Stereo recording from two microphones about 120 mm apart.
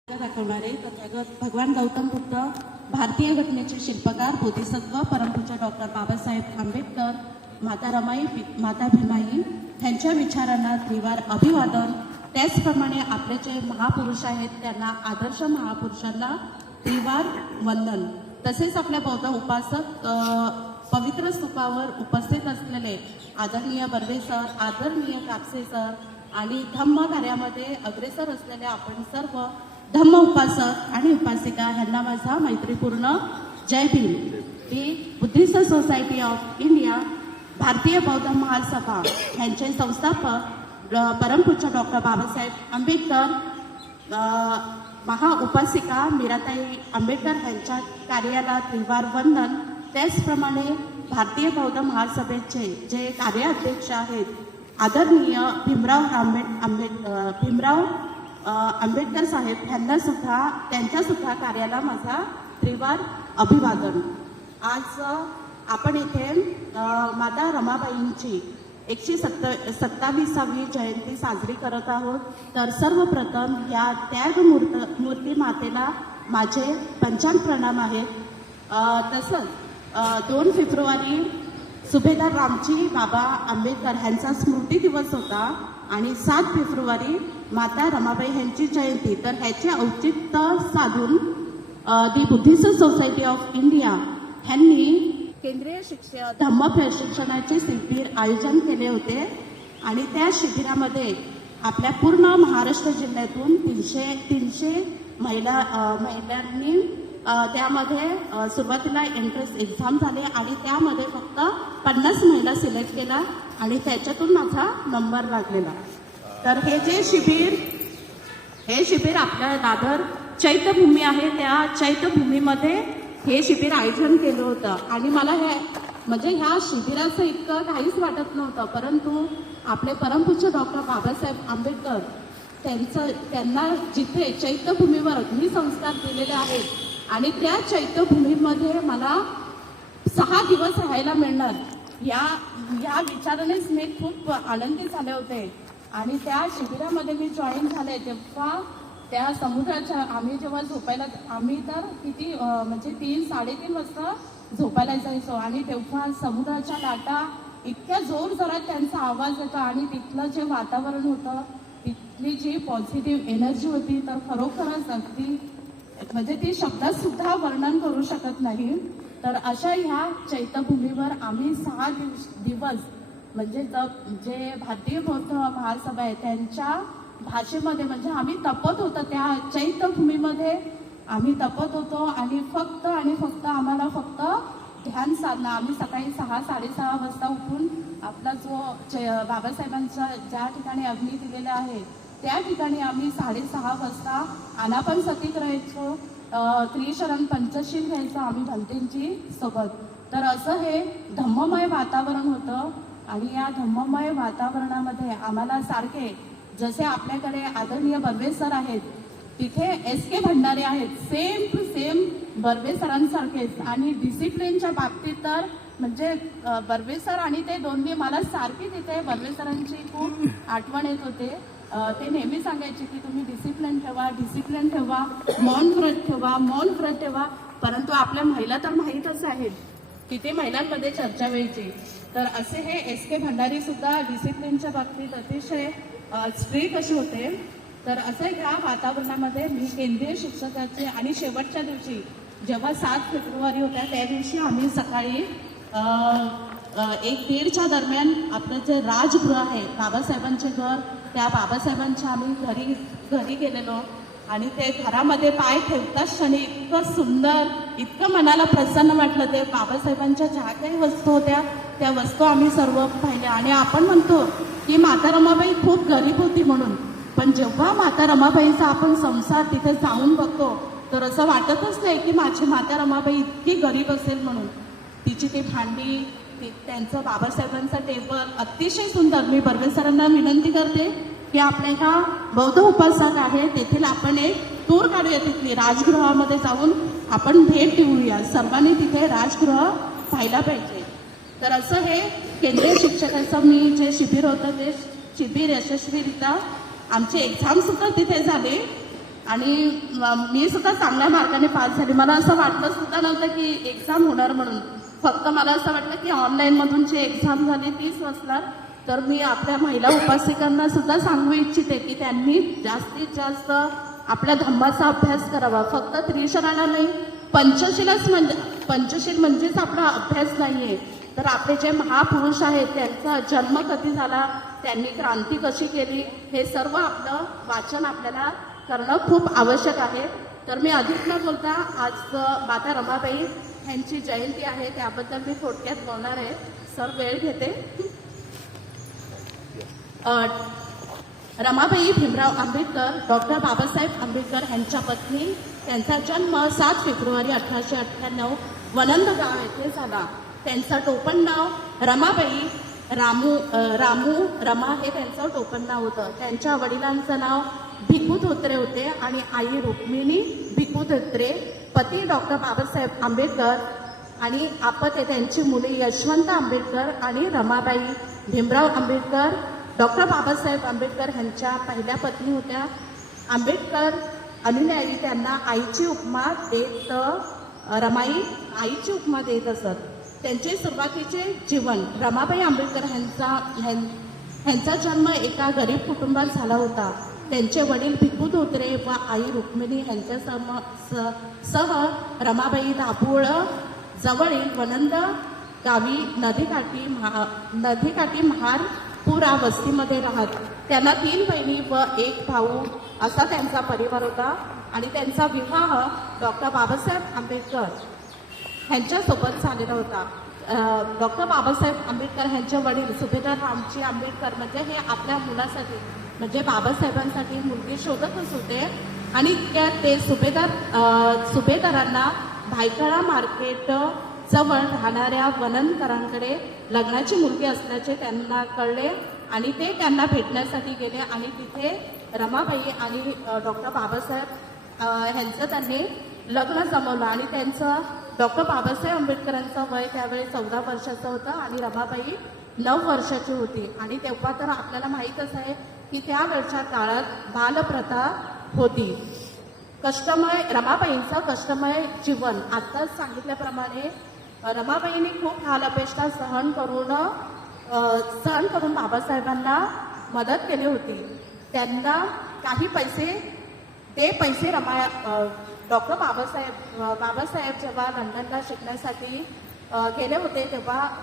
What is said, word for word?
दाखवणारे तथागत भगवान गौतम बुद्ध, भारतीय घटनेचे शिल्पकार बोधिसत्व परमपूज्य डॉक्टर बाबासाहेब आंबेडकर, माता रमाई माता भीमाई यांच्या विचारांना त्रिवार अभिवादन. त्याचप्रमाणे आपले जे महापुरुष आहेत त्यांना आदर्श महापुरुषांना त्रिवार वंदन. तसेच आपल्या बौद्ध उपासक पवित्र स्तूपावर उपस्थित असलेले आदरणीय बर्वे सर, आदरणीय कापसे सर आणि धम्म कार्यामध्ये अग्रेसर असलेले आपण सर्व धम्म उपासक आणि उपासिका यांना माझा मैत्रीपूर्ण जय भीम. मी बुद्धिस्ट सोसायटी ऑफ इंडिया, भारतीय बौद्ध महासभा यांचे संस्थापक परमपूज्य डॉक्टर बाबासाहेब आंबेडकर, महाउपासिका मीराताई आंबेडकर यांच्या कार्याला त्रिवार वंदन. त्याचप्रमाणे भारतीय बौद्ध महासभेचे जे कार्याध्यक्ष आहेत आदरणीय भीमराव आंबेड आंबेड भीमराव आंबेडकर साहेब यांना सुद्धा त्यांच्यासुद्धा कार्याला माझा त्रिवार अभिवादन. आज आपण इथे माता रमाबाईंची एकशे सत्ता सत्तावीसावी जयंती साजरी करत आहोत. तर सर्वप्रथम या त्याग मूर्त मूर्ती मातेला माझे पंचांग प्रणाम आहेत. तसंच दोन फेब्रुवारी सुभेदार रामजी बाबा आंबेडकर यांचा स्मृती दिवस होता आणि सात फेब्रुवारी माता रमाबाई यांची जयंती. तर ह्याचे औचित्य साधून दी बुद्धिस्ट सोसायटी ऑफ इंडिया यांनी केंद्रीय शिक्षण धम्म प्रशिक्षणाचे शिबिर आयोजन केले होते आणि त्या शिबिरामध्ये आपल्या पूर्ण महाराष्ट्र जिल्ह्यातून तीनशे तीनशे महिला महिलांनी त्यामध्ये सुरुवातीला एंट्रन्स एक्झाम झाले आणि त्यामध्ये फक्त पन्नास महिला सिलेक्ट केला आणि त्याच्यातून माझा नंबर लागलेला. तर हे जे शिबिर हे शिबिर आपल्या दादर चैत्यभूमी आहे त्या चैत्यभूमीमध्ये हे शिबिर आयोजन केलं होतं. आणि मला हे म्हणजे ह्या शिबिराचं इतकं काहीच वाटत नव्हतं, परंतु आपले परमपूज्य डॉक्टर बाबासाहेब आंबेडकर त्यांचं त्यांना जिथे चैत्यभूमीवर अग्निसंस्कार दिलेले आहेत आणि त्या चैत्यभूमीमध्ये मला सहा दिवस राहायला मिळणार या या विचारानेच मी खूप आनंदी झाले होते. आणि त्या शिबिरामध्ये मी जॉईन झाले तेव्हा त्या समुद्राच्या आम्ही जेव्हा झोपायला आम्ही तर किती म्हणजे तीन साडेतीन वाजता झोपायला जायचो आणि तेव्हा समुद्राच्या लाटा इतक्या जोर जोरात त्यांचा आवाज येतो आणि तिथलं जे वातावरण होतं तिथली जी पॉझिटिव्ह एनर्जी होती तर खरोखरच अगदी म्हणजे ती शब्दात सुद्धा वर्णन करू शकत नाही. तर अशा ह्या चैत्यभूमीवर आम्ही सहा दिवस दिवस म्हणजे जे भारतीय बौद्ध महासभा आहे त्यांच्या भाषेमध्ये म्हणजे आम्ही तपत होतो त्या चैत्यभूमीमध्ये आम्ही तपत होतो आणि फक्त आणि फक्त आम्हाला फक्त ध्यान साधना. आम्ही सकाळी सहा साडेसहा वाजता उठून आपला जो बाबासाहेबांचा ज्या ठिकाणी अग्नी दिलेला आहे त्या ठिकाणी आम्ही साडेसहा वाजता आनापान सती करायचो, त्रिशरण पंचशील घ्यायचं आम्ही भंतेंची सोबत. तर असं हे धम्ममय वातावरण होतं आणि या धम्ममय वातावरणामध्ये आम्हाला सारखे जसे आपल्याकडे आदरणीय बर्वे सर आहेत तिथे एस के भंडारे आहेत, सेम टू सेम बर्वे सरांसारखेच. आणि डिसिप्लिनच्या बाबतीत तर म्हणजे बर्वे सर आणि ते दोन्ही मला सारखी तिथे बर्वे सरांची खूप आठवण येत होते. ते नेहमी सांगायचे की तुम्ही डिसिप्लिन ठेवा डिसिप्लिन ठेवा मौन व्रत ठेवा मौन व्रत ठेवा. परंतु आपल्या महिला तर माहीतच आहेत किती महिलांमध्ये चर्चा व्हायची. तर असे हे एस के भंडारी सुद्धा डिसिप्लिनच्या बाबतीत अतिशय स्ट्रिक्ट असे होते. तर असं ह्या वातावरणामध्ये मी केंद्रीय शिक्षकाचे आणि शेवटच्या दिवशी जेव्हा सात फेब्रुवारी होत्या त्या दिवशी आम्ही सकाळी एक दीडच्या दरम्यान आपलं जे राजगृह आहे बाबासाहेबांचे घर, त्या बाबासाहेबांच्या आम्ही घरी घरी गेलेलो आणि ते घरामध्ये पाय ठेवताच क्षणी इतकं सुंदर, इतकं मनाला प्रसन्न वाटलं. ते बाबासाहेबांच्या ज्या काही वस्तू होत्या त्या वस्तू आम्ही सर्व पाहिल्या. आणि आपण म्हणतो की माता रमाबाई खूप गरीब होती म्हणून, पण जेव्हा माता रमाबाईचा आपण संसार तिथे जाऊन बघतो तर असं वाटतच नाही की माझी माता रमाबाई इतकी गरीब असेल म्हणून. तिची ती भांडी, त्यांचं बाबासाहेबांचा टेबल अतिशय सुंदर. मी बर्वे सरांना विनंती करते की आपल्या ह्या बौद्ध उपासक आहे तेथील आपण एक टूर काढूया, तिथली राजगृहामध्ये जाऊन आपण भेट देऊया. सर्वांनी तिथे राजगृह पाहायला पाहिजे. तर असं हे केंद्रीय शिक्षकाचं मी जे शिबिर होतं ते शिबिर यशस्वीरित्या आमची एक्झामसुद्धा तिथे झाली आणि मी सुद्धा चांगल्या मार्काने पास झाली. मला असं वाटलं सुद्धा नव्हतं की एक्झाम होणार म्हणून. फक्त मला असं वाटलं की ऑनलाईनमधून जी एक्झाम झाली तीच नसणार. तर मी आपल्या महिला उपासिकांना सुद्धा सांगू इच्छिते की त्यांनी जास्तीत जास्त आपल्या धम्माचा अभ्यास करावा. फक्त त्रिशराला नाही, पंचशीलच म्हणजे पंचशील म्हणजेच आपला अभ्यास नाही आहे. तर आपले जे महापुरुष आहेत त्यांचा जन्म कधी झाला, त्यांनी क्रांती कशी केली, हे सर्व आपलं वाचन आपल्याला करणं खूप आवश्यक आहे. तर मी अधिक न बोलता आज माता रमाबाई यांची जयंती आहे त्याबद्दल मी थोडक्यात बोलणार आहे. सर वेळ घेते. रमाबाई भीमराव आंबेडकर, डॉक्टर बाबासाहेब आंबेडकर यांच्या पत्नी. त्यांचा जन्म सात फेब्रुवारी अठराशे अठ्ठ्याण्णव वनंद गाव येथे झाला. त्यांचं टोपण नाव रमाबाई रामू रामू रमा हे त्यांचं टोपण नाव होतं. त्यांच्या वडिलांचं नाव भिकू धोत्रे होते आणि आई रुक्मिणी भिकू धोत्रे. पती डॉक्टर बाबासाहेब आंबेडकर आणि आपते त्यांची मुले यशवंत आंबेडकर आणि रमाबाई भीमराव आंबेडकर डॉक्टर बाबासाहेब आंबेडकर यांच्या पहिल्या पत्नी होत्या. आंबेडकर अनुयायी त्यांना आईची उपमा देत रमाई आईची उपमा देत असत. त्यांचे सुरुवातीचे जीवन. रमाबाई आंबेडकर यांचा ह्यांचा जन्म एका गरीब कुटुंबात झाला होता. त्यांचे वडील भिकू धोत्रे व आई रुक्मिणी यांच्या सह रमाबाई दाभोळ जवळील वनंद गावी नदीकाठी महा नदीकाठी महारपुरा वस्तीमध्ये राहत. त्यांना तीन बहिणी व एक भाऊ असा त्यांचा परिवार होता आणि त्यांचा विवाह डॉक्टर बाबासाहेब आंबेडकर ह्यांच्यासोबत झालेला होता. डॉक्टर बाबासाहेब आंबेडकर यांचे वडील सुभेदार रामजी आंबेडकर म्हणजे हे आपल्या मुलासाठी म्हणजे बाबासाहेबांसाठी मुलगी शोधतच होते आणि त्यात ते सुभेदार सुभेदारांना भायखळा मार्केट जवळ राहणाऱ्या वननकरांकडे लग्नाची मुलगी असल्याचे त्यांना कळले आणि ते त्यांना भेटण्यासाठी गेले आणि तिथे रमाबाई आणि डॉक्टर बाबासाहेब ह्यांचं त्यांनी लग्न जमवलं आणि त्यांचं डॉक्टर बाबासाहेब आंबेडकरांचं वय त्यावेळी चौदा वर्षाचं होतं आणि रमाबाई नऊ वर्षाची होती. आणि तेव्हा तर आपल्याला माहीतच आहे की त्यावेळच्या काळात बालप्रथा होती. कष्टमय रमाबाईंचं कष्टमय जीवन. आत्ताच सांगितल्याप्रमाणे रमाबाईंनी खूप हाल अपेष्टा सहन करून सहन करून बाबासाहेबांना मदत केली होती. त्यांना काही पैसे ते पैसे रमा डॉक्टर बाबासाहेब बाबासाहेब जेव्हा लंडनला शिकण्यासाठी गेले होते तेव्हा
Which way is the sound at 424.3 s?
40° right (ahead or behind).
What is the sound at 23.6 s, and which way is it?
A woman's voice, 40° right (ahead or behind).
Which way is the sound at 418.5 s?
40° right (ahead or behind).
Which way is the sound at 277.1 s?
45° right (ahead or behind).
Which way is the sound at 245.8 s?
55° right (ahead or behind).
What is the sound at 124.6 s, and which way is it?
A woman's voice, 30° left (ahead or behind).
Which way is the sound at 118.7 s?
20° right (ahead or behind).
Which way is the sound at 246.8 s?
50° right (ahead or behind).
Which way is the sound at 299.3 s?
30° right (ahead or behind).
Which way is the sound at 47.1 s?
35° right (ahead or behind).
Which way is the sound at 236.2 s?
90° right.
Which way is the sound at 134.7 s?
45° left (ahead or behind).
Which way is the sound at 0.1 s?
40° right (ahead or behind).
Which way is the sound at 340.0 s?
35° right (ahead or behind).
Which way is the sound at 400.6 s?
35° right (ahead or behind).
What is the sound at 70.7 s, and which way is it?
A woman's voice, 35° right (ahead or behind).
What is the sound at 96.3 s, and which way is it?
A woman's voice, 40° right (ahead or behind).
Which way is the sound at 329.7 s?
35° right (ahead or behind).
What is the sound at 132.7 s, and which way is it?
A woman's voice, 50° left (ahead or behind).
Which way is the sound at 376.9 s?
25° right (ahead or behind).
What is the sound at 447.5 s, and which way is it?
A woman's voice, 30° right (ahead or behind).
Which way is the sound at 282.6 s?
35° right (ahead or behind).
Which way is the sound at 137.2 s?
45° left (ahead or behind).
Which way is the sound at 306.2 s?
35° right (ahead or behind).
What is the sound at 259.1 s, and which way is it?
A woman's voice, 50° right (ahead or behind).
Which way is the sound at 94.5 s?
40° right (ahead or behind).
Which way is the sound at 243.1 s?
90° right.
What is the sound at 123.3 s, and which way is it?
A woman's voice, 15° left (ahead or behind).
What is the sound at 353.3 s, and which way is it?
A woman's voice, 40° right (ahead or behind).